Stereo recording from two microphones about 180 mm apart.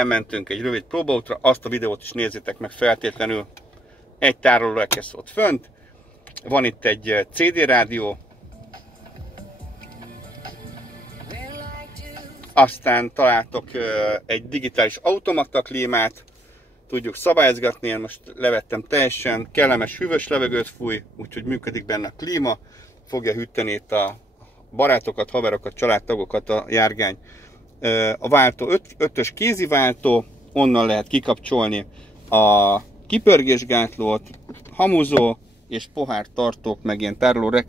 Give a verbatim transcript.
Elmentünk egy rövid próbaútra, azt a videót is nézzétek meg feltétlenül. Egy tárolórekesz ott fönt, van itt egy cé dé rádió, aztán találtok egy digitális automata klímát, tudjuk szabályozgatni, én most levettem teljesen, kellemes hűvös levegőt fúj, úgyhogy működik benne a klíma, fogja hűteni itt a barátokat, haverokat, családtagokat a járgány. A váltó ötös kézi váltó, onnan lehet kikapcsolni a kipörgésgátlót, hamuzó és pohártartók, meg ilyen tároló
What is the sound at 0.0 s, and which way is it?
Speech, 5° left (ahead or behind).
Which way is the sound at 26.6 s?
20° left (ahead or behind).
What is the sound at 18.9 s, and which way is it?
Speech, 15° left (ahead or behind).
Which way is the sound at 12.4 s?
10° left (ahead or behind).